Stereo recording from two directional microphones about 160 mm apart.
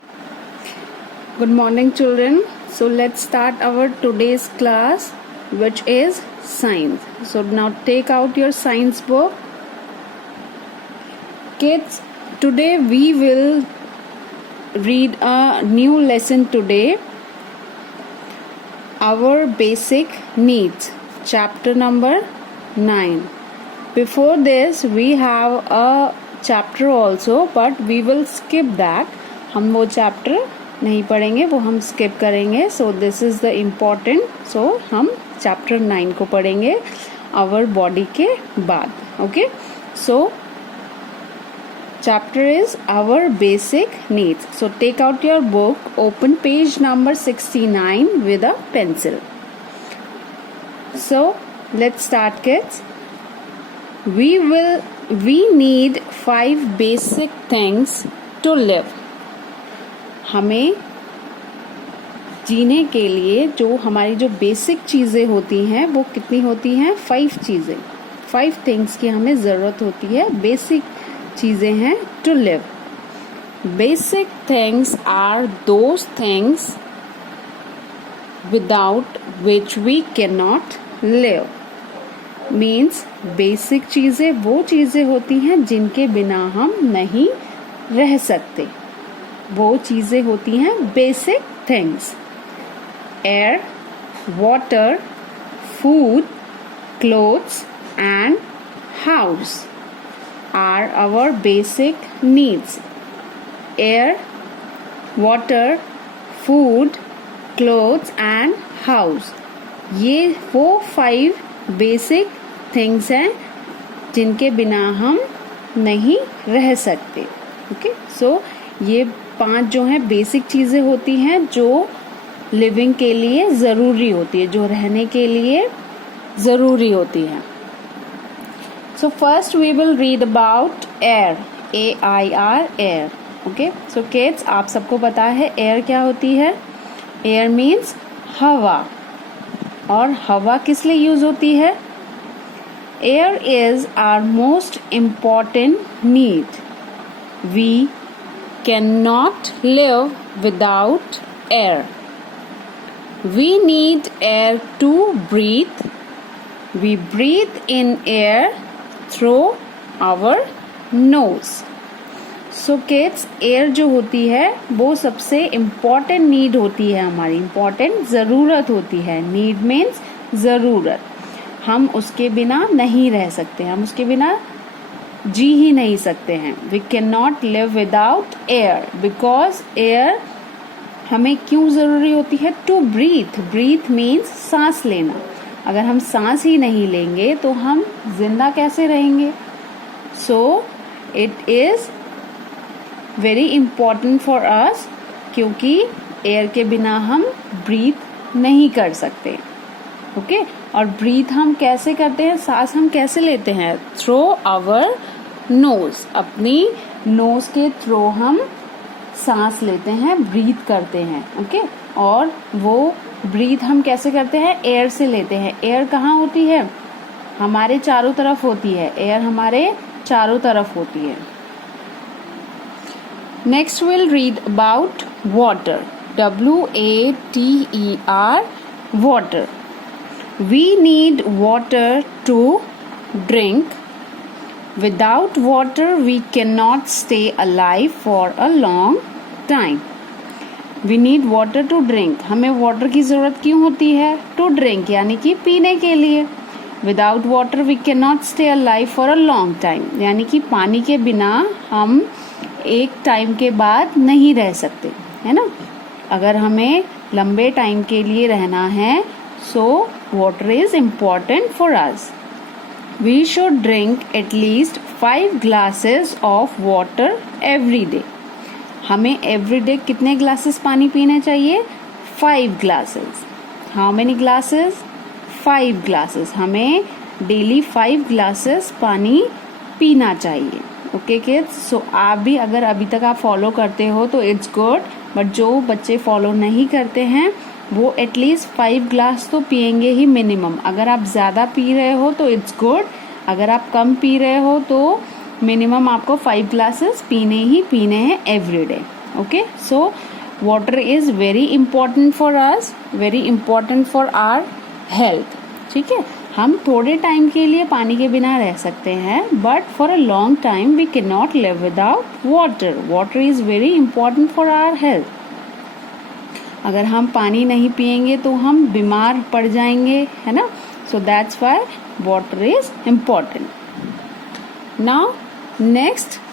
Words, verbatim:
Good morning, children. So let's start our today's class, which is science. So now take out your science book. Kids, today we will read a new lesson today. Our basic needs, chapter number nine. Before this we have a chapter also, but we will skip that. हम वो chapter नहीं पढ़ेंगे, वो हम skip करेंगे. So this is the important. So हम chapter nine को पढ़ेंगे our body के बाद. Okay. So chapter is our basic needs. So take out your book, open page number sixty-nine with a pencil. So let's start, kids. We will we need five basic things to live. हमें जीने के लिए जो हमारी जो basic चीज़ें होती हैं वो कितनी होती हैं? फाइव चीज़ें, फाइव थिंग्स की हमें ज़रूरत होती है. बेसिक चीज़ें हैं to live. Basic things are those things without which we can not live. Means basic चीज़ें वो चीज़ें होती हैं जिनके बिना हम नहीं रह सकते. वो चीज़ें होती हैं basic things. Air, water, food, clothes and house are our basic needs. Air, water, food, clothes and house. ये वो फाइव बेसिक थिंग्स हैं जिनके बिना हम नहीं रह सकते. ओके, सो ये पांच जो हैं बेसिक चीज़ें होती हैं जो लिविंग के लिए ज़रूरी होती है, जो रहने के लिए ज़रूरी होती है. So first we will read about air. A I R, air. Okay. So kids, आप सबको पता है air क्या होती है? Air means हवा. और हवा किस लिए यूज होती है? Air is our most important need. We cannot live without air. We need air to breathe. We breathe in air through our nose. So kids, air जो होती है वो सबसे important need होती है हमारी. important ज़रूरत होती है. need means ज़रूरत. हम उसके बिना नहीं रह सकते. हम उसके बिना जी ही नहीं सकते हैं। We can not live without air, because air हमें क्यों जरूरी होती है? To breathe. ब्रीथ मीन्स सांस लेना। अगर हम सांस ही नहीं लेंगे तो हम जिंदा कैसे रहेंगे? So it is very important for us, क्योंकि एयर के बिना हम ब्रीथ नहीं कर सकते। Okay okay? और ब्रीथ हम कैसे करते हैं? सांस हम कैसे लेते हैं? Through our nose. अपनी नोज के थ्रू हम सांस लेते हैं, ब्रीथ करते हैं। Okay okay? और वो ब्रीथ हम कैसे करते हैं? एयर से लेते हैं। एयर कहाँ होती है? हमारे चारों तरफ होती है। एयर हमारे चारों तरफ होती है। Next will read about water. W A T E R, water. We need water to drink. Without water, we cannot stay alive for a long time. We need water to drink. हमें water की जरूरत क्यों होती है? To drink, यानी कि पीने के लिए। Without water, we cannot stay alive for a long time. यानी कि पानी के बिना हम एक टाइम के बाद नहीं रह सकते, है ना? अगर हमें लंबे टाइम के लिए रहना है, so water is important for us. We should drink at least five glasses of water every day. हमें एवरी डे कितने ग्लासेस पानी पीने चाहिए? Five glasses. How many glasses? Five glasses. हमें डेली फाइव ग्लासेस पानी पीना चाहिए। ओके किड्स, सो आप भी अगर अभी तक आप फॉलो करते हो तो इट्स गुड, बट जो बच्चे फॉलो नहीं करते हैं वो एटलीस्ट फाइव ग्लास तो पियेंगे ही मिनिमम। अगर आप ज़्यादा पी रहे हो तो इट्स गुड, अगर आप कम पी रहे हो तो मिनिमम आपको फाइव ग्लासेस पीने ही पीने हैं every day. Okay, so water is very important for us, very important for our health. ठीक है, हम थोड़े टाइम के लिए पानी के बिना रह सकते हैं, but for a long time we can not live without water. Water is very important for our health. अगर हम पानी नहीं पिएंगे तो हम बीमार पड़ जाएंगे, है ना? So that's why water is important. Now next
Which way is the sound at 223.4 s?
35° left (ahead or behind).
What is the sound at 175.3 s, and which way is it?
Speech, 45° left (ahead or behind).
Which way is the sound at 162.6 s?
55° left (ahead or behind).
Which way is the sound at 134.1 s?
50° left (ahead or behind).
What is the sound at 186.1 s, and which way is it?
Speech, 50° left (ahead or behind).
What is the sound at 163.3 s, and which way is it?
Speech, 55° left (ahead or behind).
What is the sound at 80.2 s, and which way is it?
Speech, 60° left (ahead or behind).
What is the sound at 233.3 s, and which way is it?
Speech, 35° left (ahead or behind).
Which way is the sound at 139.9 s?
45° left (ahead or behind).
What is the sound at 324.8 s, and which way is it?
Speech, 35° left (ahead or behind).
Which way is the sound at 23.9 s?
45° left (ahead or behind).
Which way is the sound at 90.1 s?
55° left (ahead or behind).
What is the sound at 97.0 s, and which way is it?
Speech, 60° left (ahead or behind).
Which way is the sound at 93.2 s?
65° left (ahead or behind).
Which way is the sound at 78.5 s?
35° left (ahead or behind).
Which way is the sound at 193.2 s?
55° left (ahead or behind).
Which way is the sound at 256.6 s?
40° left (ahead or behind).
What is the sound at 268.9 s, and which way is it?
Speech, 45° left (ahead or behind).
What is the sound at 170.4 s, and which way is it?
Speech, 55° left (ahead or behind).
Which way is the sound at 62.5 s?
55° left (ahead or behind).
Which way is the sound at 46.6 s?
70° left (ahead or behind).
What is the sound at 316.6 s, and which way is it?
A woman's voice, 40° left (ahead or behind).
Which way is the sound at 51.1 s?
50° left (ahead or behind).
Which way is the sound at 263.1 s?
40° left (ahead or behind).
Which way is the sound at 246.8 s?
40° left (ahead or behind).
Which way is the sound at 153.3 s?
35° left (ahead or behind).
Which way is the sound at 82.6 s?
70° left (ahead or behind).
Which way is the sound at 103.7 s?
65° left (ahead or behind).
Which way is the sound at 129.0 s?
50° left (ahead or behind).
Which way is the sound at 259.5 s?
35° left (ahead or behind).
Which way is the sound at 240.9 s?
45° left (ahead or behind).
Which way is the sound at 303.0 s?
30° left (ahead or behind).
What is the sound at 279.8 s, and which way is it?
A woman's voice, 50° left (ahead or behind).